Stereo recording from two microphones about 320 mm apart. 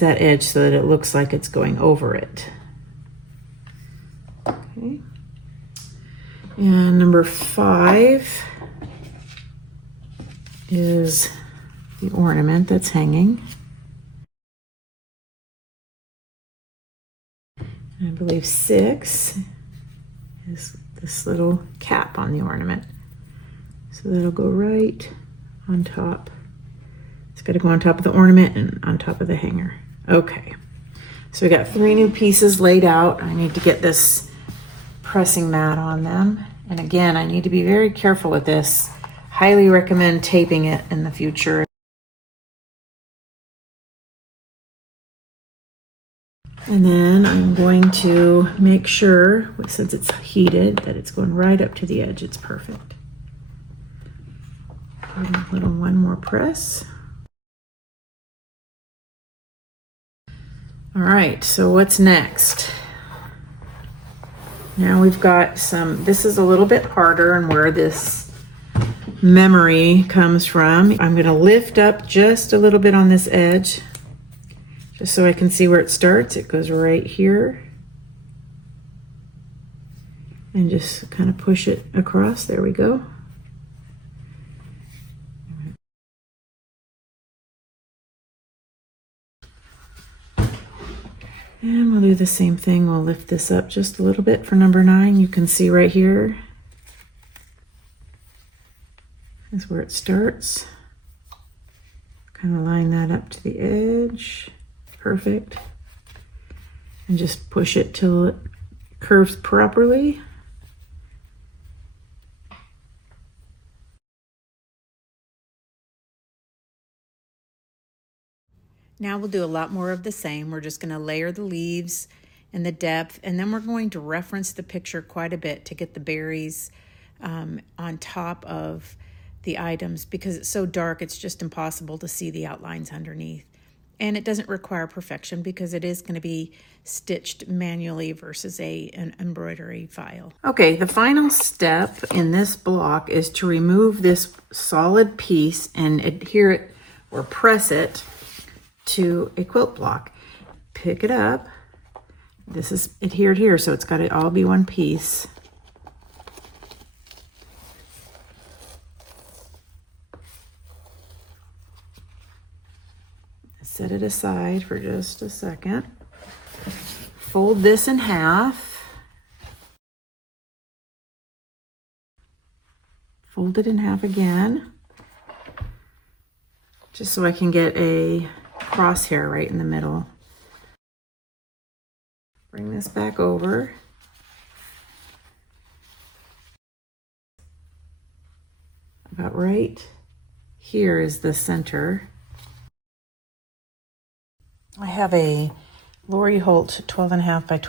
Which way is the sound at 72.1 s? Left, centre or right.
Right.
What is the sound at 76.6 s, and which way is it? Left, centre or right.
Speech, right.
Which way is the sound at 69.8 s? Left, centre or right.
Right.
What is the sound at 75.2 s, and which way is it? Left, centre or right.
Speech, centre.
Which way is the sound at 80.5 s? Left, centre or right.
Right.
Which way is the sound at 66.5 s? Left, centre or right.
Centre.